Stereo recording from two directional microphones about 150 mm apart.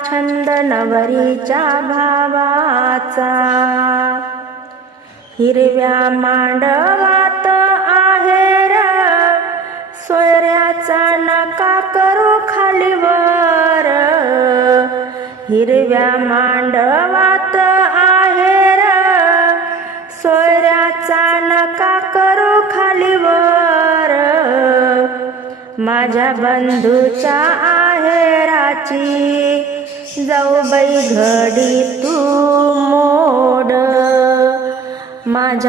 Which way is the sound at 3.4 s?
20° right (ahead or behind).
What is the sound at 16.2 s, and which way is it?
Mantra, 15° right (ahead or behind).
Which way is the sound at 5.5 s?
20° right (ahead or behind).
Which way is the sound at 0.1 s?
20° right (ahead or behind).